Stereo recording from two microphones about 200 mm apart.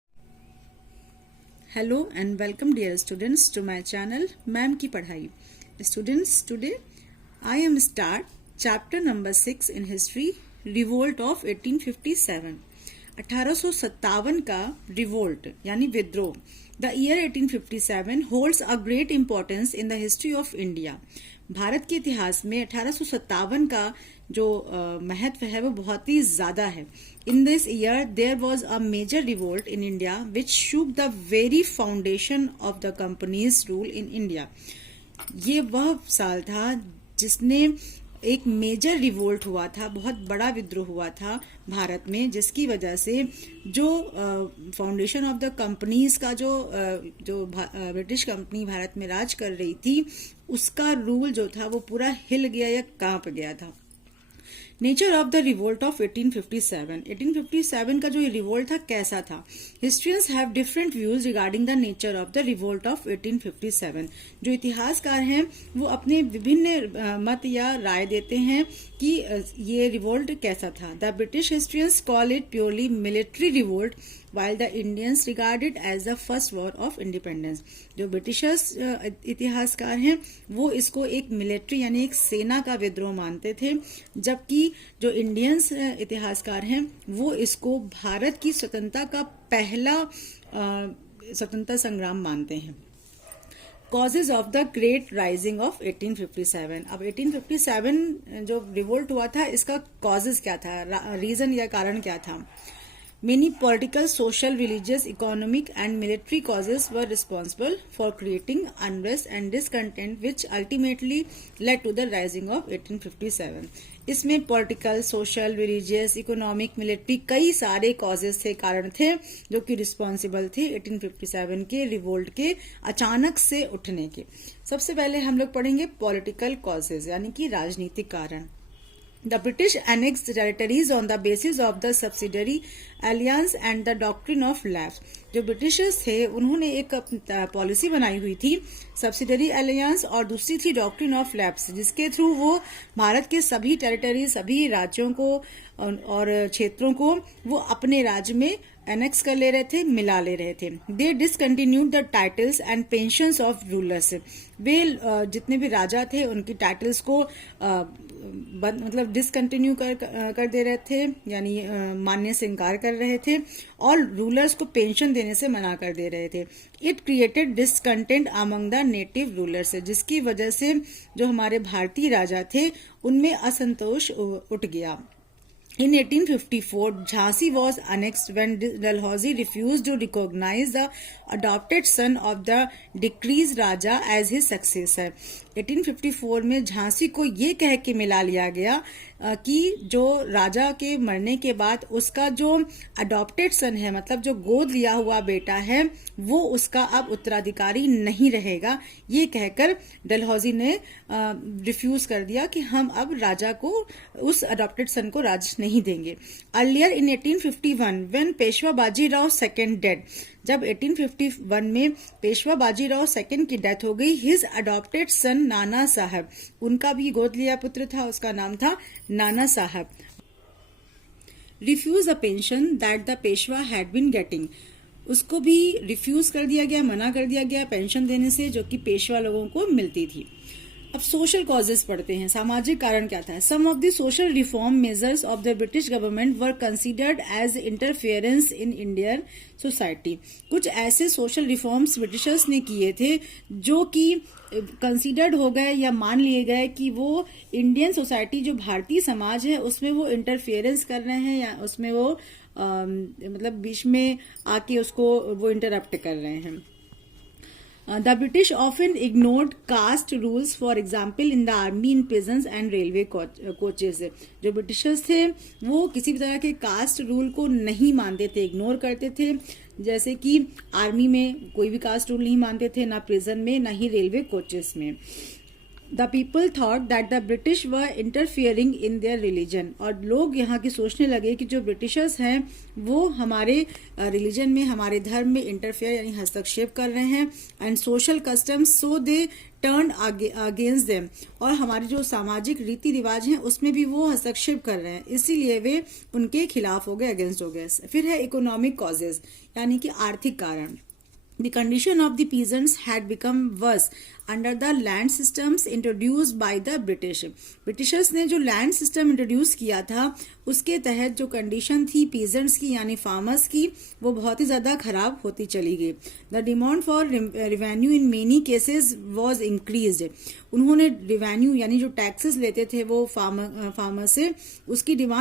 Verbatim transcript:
Hello and welcome dear students to my channel ma'am की पढ़ाई। Students, today I am start chapter number six in history, revolt of eighteen fifty seven. अठारह सौ सत्तावन का revolt यानी विद्रोह। The year eighteen fifty seven holds a great importance in the history of India. Bharat के इतिहास में अठारह सौ सत्तावन का जो महत्व है वो बहुत ही ज्यादा है। In this year there was a major revolt in India which shook the very foundation of the companies rule in India. ये वह साल था जिसने एक मेजर रिवोल्ट हुआ था, बहुत बड़ा विद्रोह हुआ था भारत में, जिसकी वजह से जो फाउंडेशन ऑफ द कंपनीज का जो जो ब्रिटिश कंपनी भारत में राज कर रही थी उसका रूल जो था वो पूरा हिल गया या कांप गया था। Nature of the revolt of eighteen fifty seven. Eighteen fifty seven का जो ये रिवोल्ट था कैसा था? हिस्ट्रियंस have different views regarding the nature of the revolt of eighteen fifty seven. जो इतिहासकार हैं वो अपने विभिन्न मत या राय देते हैं कि ये रिवोल्ट कैसा था। The British हिस्ट्रियंस call it purely military revolt while the Indians regard it as the first war of independence। जो ब्रिटिशर्स इतिहासकार हैं वो इसको एक मिलिट्री यानी एक सेना का विद्रोह मानते थे, जबकि जो इंडियंस इतिहासकार हैं वो इसको भारत की स्वतंत्रता का पहला स्वतंत्रता संग्राम मानते हैं। Causes of the great rising of eighteen fifty seven. अब एटीन फिफ्टी सेवन जो रिवोल्ट हुआ था इसका कॉजेज क्या था, रीजन या कारण क्या था? Many political, social, religious, economic and military causes were responsible for creating unrest and discontent which ultimately led to the rising of eighteen fifty seven. इसमें political, social, religious, economic, military कई सारे causes थे, कारण थे जो कि responsible थे eighteen fifty seven के रिवोल्ट के अचानक से उठने के। सबसे पहले हम लोग पढ़ेंगे पॉलिटिकल कॉजेज यानी कि राजनीतिक कारण। The British annexed territories on the basis of the subsidiary alliance and the doctrine of lapse। जो ब्रिटिशर्स थे उन्होंने एक पॉलिसी बनाई हुई थी सब्सिडरी अलायंस और दूसरी थी डॉक्ट्रिन ऑफ लैप्स, जिसके थ्रू वो भारत के सभी टेरिटरी, सभी राज्यों को और क्षेत्रों को वो अपने राज्य में एनेक्स कर ले रहे थे, मिला ले रहे थे। दे discontinued the titles and pensions of rulers. वे जितने भी राजा थे उनकी टाइटल्स को मतलब डिसकंटिन्यू कर कर दे रहे थे, यानी मानने से इनकार कर रहे थे, और रूलर्स को पेंशन देने से मना कर दे रहे थे। It created discontent among the native rulers, जिसकी वजह से जो हमारे भारतीय राजा थे उनमें असंतोष उठ गया। In eighteen fifty-four, Jhansi was annexed when Dalhousie refused to recognize the adopted son of the decreased Raja as his successor. eighteen fifty-four में झांसी को ये कह के मिला लिया गया कि जो राजा के मरने के बाद उसका जो अडॉप्टेड सन है, मतलब जो गोद लिया हुआ बेटा है, वो उसका अब उत्तराधिकारी नहीं रहेगा। ये कहकर डलहौजी ने रिफ्यूज कर दिया कि हम अब राजा को, उस अडॉप्टेड सन को राज नहीं देंगे। Earlier in eighteen fifty-one when Peshwa Bajirao second dead, जब eighteen fifty-one में पेशवा बाजीराव सेकेंड की डेथ हो गई, हिज अडॉप्टेड सन नाना साहब, उनका भी गोद लिया पुत्र था, उसका नाम था नाना साहब, refuse the pension that the Peshwa had been getting, उसको भी रिफ्यूज कर दिया गया, मना कर दिया गया पेंशन देने से जो कि पेशवा लोगों को मिलती थी। अब सोशल कॉजेस पढ़ते हैं, सामाजिक कारण क्या था। सम of the social reform measures of the British government were considered as interference in Indian society, कुछ ऐसे सोशल रिफॉर्म्स ब्रिटिशर्स ने किए थे जो कि कंसीडर्ड हो गए या मान लिए गए कि वो इंडियन सोसाइटी, जो भारतीय समाज है, उसमें वो इंटरफेरेंस कर रहे हैं या उसमें वो आ, मतलब बीच में आके उसको वो इंटरप्ट कर रहे हैं। Uh, the British often ignored caste rules, for example in the army, in prisons and railway coaches. जो ब्रिटिशर्स थे वो किसी भी तरह के कास्ट रूल को नहीं मानते थे, इग्नोर करते थे, जैसे कि आर्मी में कोई भी कास्ट रूल नहीं मानते थे, ना प्रिजन में, ना ही रेलवे कोचेस में। The people thought that the British were interfering in their religion, और लोग यहाँ की सोचने लगे कि जो ब्रिटिशर्स हैं वो हमारे रिलीजन में, हमारे धर्म में इंटरफेयर यानी हस्तक्षेप कर रहे हैं। And social customs, so they turn against them, और हमारे जो सामाजिक रीति रिवाज हैं उसमें भी वो हस्तक्षेप कर रहे हैं, इसीलिए वे उनके खिलाफ हो गए, अगेंस्ट हो गए। फिर है इकोनॉमिक कॉजेज, यानी कि आर्थिक कारण। The condition of the peasants had become worse under the land systems introduced by the British. Britishers ने जो land system introduce किया था उसके तहत जो condition थी peasants की यानी farmers की, वो बहुत ही ज़्यादा खराब होती चली गई। The demand for revenue in many cases was increased. उन्होंने revenue यानी जो taxes लेते थे वो farmer farmer से, उसकी डिमांड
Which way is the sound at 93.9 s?
55° right (ahead or behind).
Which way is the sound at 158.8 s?
50° right (ahead or behind).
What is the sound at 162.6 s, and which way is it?
Speech, 50° right (ahead or behind).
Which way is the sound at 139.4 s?
50° right (ahead or behind).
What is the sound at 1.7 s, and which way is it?
A woman's voice, 55° right (ahead or behind).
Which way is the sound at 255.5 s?
40° right (ahead or behind).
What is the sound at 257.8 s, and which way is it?
Speech, 40° right (ahead or behind).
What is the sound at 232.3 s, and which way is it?
A woman's voice, 45° right (ahead or behind).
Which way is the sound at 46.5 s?
55° right (ahead or behind).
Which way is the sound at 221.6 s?
50° right (ahead or behind).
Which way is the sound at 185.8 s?
55° right (ahead or behind).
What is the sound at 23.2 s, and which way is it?
A woman's voice, 55° right (ahead or behind).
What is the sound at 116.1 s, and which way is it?
A woman's voice, 50° right (ahead or behind).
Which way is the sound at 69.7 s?
55° right (ahead or behind).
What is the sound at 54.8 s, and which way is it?
Speech, 55° right (ahead or behind).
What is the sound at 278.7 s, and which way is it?
A woman's voice, 45° right (ahead or behind).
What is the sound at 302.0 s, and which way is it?
A woman's voice, 55° right (ahead or behind).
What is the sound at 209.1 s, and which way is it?
A woman's voice, 55° right (ahead or behind).